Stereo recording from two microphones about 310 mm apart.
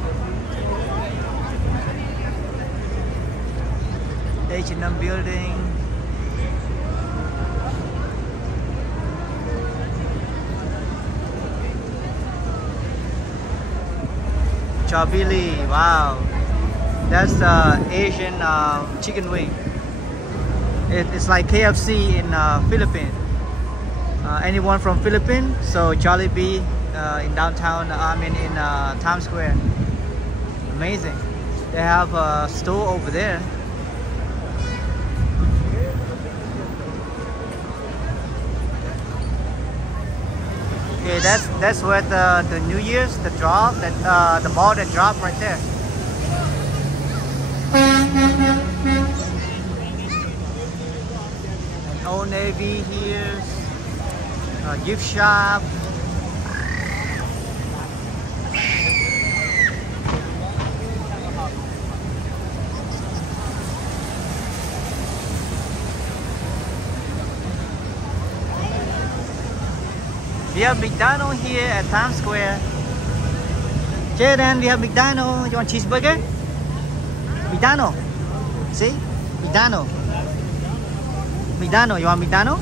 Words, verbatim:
H and M building. Chabili, wow, that's uh, Asian uh, chicken wing. It, it's like K F C in uh, Philippines. Uh, anyone from Philippines? So Jollibee uh, in downtown. I mean in uh, Times Square. Amazing. They have a store over there. Okay, that's that's where the the New Year's the drop that uh, the ball that dropped right there. And Old Navy here, a gift shop. We have McDonald's here at Times Square. Jaden, we have McDonald's. You want cheeseburger? McDonald's. See? McDonald's. McDonald's. You want McDonald's?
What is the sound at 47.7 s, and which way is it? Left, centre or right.
Vehicle, right.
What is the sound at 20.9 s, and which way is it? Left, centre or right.
Speech, centre.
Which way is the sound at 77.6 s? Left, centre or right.
Centre.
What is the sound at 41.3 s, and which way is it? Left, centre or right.
Speech, centre.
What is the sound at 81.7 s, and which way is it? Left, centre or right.
Speech, centre.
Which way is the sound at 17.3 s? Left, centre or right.
Centre.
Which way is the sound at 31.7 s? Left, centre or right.
Centre.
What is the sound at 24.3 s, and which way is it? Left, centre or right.
Speech, centre.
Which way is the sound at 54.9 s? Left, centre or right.
Centre.